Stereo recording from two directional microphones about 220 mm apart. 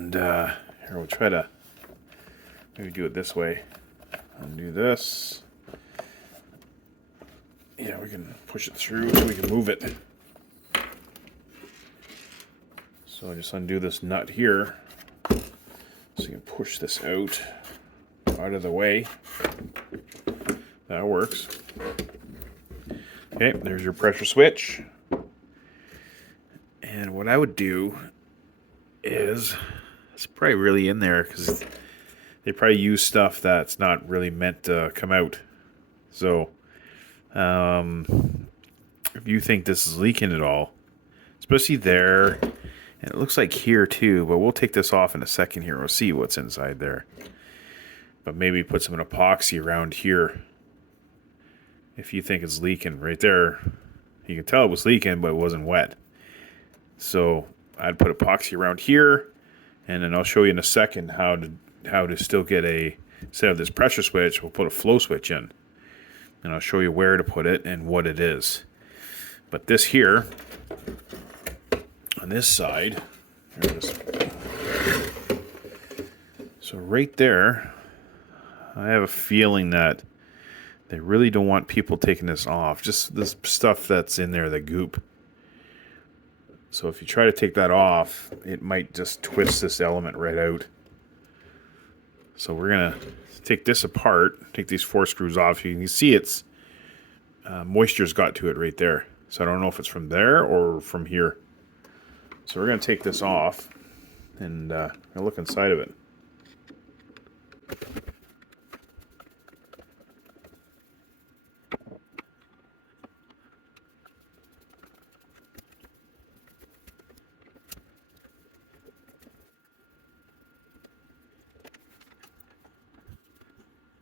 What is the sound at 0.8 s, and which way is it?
Speech, 25° right (ahead or behind).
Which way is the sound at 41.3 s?
45° right (ahead or behind).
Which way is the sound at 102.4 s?
20° right (ahead or behind).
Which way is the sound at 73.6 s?
Centre (ahead or behind).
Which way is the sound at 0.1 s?
40° right (ahead or behind).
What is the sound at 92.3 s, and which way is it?
Speech, 35° right (ahead or behind).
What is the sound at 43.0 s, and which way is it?
Speech, 55° right (ahead or behind).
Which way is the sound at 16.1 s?
25° right (ahead or behind).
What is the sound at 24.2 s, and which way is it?
Speech, centre (ahead or behind).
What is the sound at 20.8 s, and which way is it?
Speech, 25° right (ahead or behind).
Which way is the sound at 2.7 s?
5° right (ahead or behind).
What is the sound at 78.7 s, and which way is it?
Speech, 40° right (ahead or behind).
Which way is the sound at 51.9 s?
35° right (ahead or behind).